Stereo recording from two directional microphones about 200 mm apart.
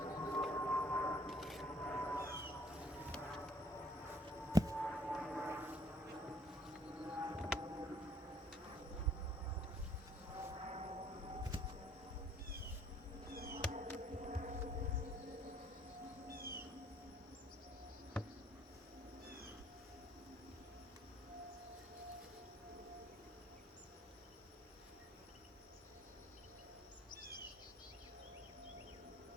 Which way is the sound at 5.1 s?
5° right (ahead or behind).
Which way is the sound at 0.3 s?
10° left (ahead or behind).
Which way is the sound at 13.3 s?
50° right (ahead or behind).